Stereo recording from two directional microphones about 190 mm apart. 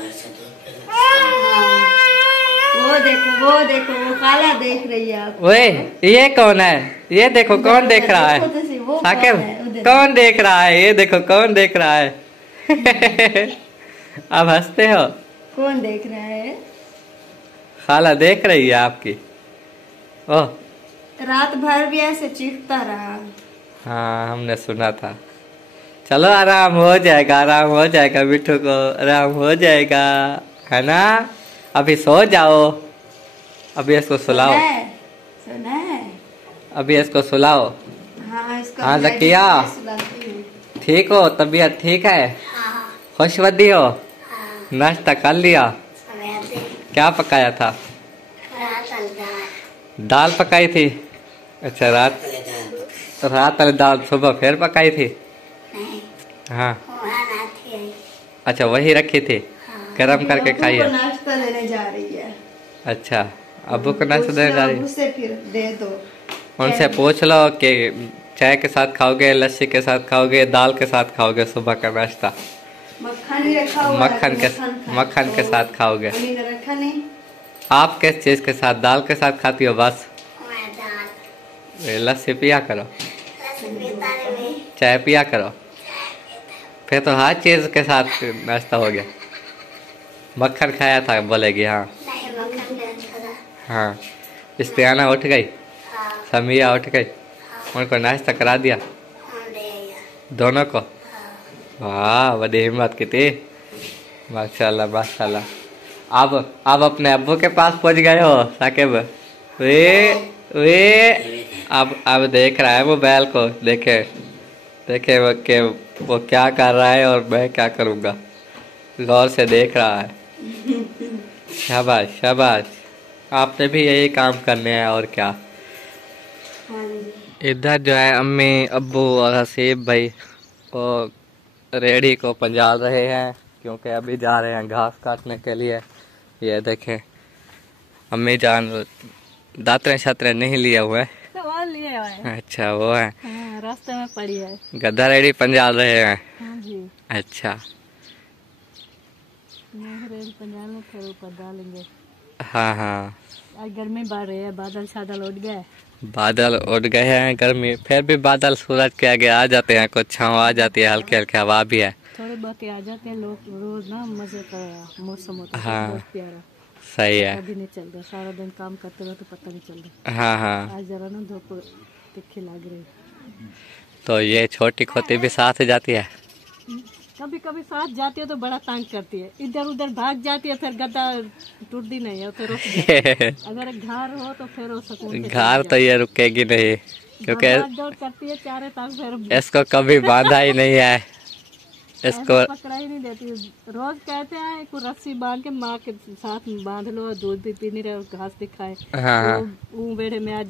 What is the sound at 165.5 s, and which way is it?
Speech, 5° left (ahead or behind).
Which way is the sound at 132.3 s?
25° left (ahead or behind).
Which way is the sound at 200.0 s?
10° right (ahead or behind).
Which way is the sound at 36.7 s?
10° right (ahead or behind).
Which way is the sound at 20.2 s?
10° right (ahead or behind).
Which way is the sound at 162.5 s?
45° right (ahead or behind).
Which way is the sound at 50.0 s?
Centre (ahead or behind).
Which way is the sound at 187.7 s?
10° right (ahead or behind).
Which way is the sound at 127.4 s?
5° left (ahead or behind).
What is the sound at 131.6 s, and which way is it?
A man's voice, 5° left (ahead or behind).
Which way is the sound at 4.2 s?
15° right (ahead or behind).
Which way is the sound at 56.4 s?
5° right (ahead or behind).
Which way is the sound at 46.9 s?
Centre (ahead or behind).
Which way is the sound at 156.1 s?
5° right (ahead or behind).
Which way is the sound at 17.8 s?
5° right (ahead or behind).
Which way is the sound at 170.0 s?
Centre (ahead or behind).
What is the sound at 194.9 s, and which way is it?
Speech, 10° right (ahead or behind).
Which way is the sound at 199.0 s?
5° left (ahead or behind).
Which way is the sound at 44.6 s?
5° right (ahead or behind).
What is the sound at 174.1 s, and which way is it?
Speech, centre (ahead or behind).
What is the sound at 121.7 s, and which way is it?
Speech, centre (ahead or behind).